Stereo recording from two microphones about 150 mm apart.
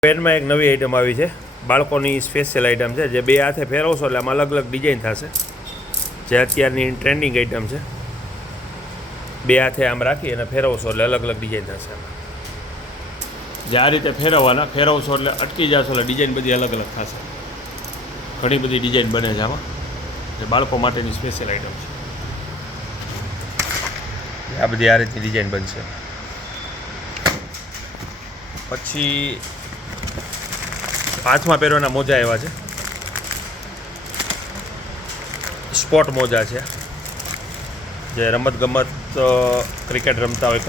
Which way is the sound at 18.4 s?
40° left (ahead or behind).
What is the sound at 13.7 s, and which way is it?
Speech, 35° left (ahead or behind).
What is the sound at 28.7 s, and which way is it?
Speech, 10° left (ahead or behind).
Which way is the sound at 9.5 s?
10° left (ahead or behind).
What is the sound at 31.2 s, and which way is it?
Speech, 5° left (ahead or behind).